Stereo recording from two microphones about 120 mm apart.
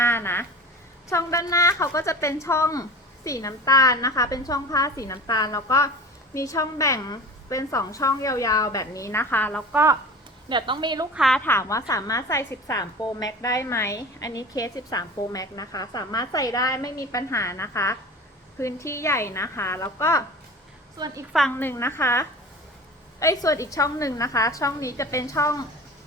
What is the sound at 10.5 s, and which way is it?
Speech, 40° right (ahead or behind).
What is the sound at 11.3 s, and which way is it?
A woman's voice, 20° left (ahead or behind).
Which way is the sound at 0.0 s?
20° left (ahead or behind).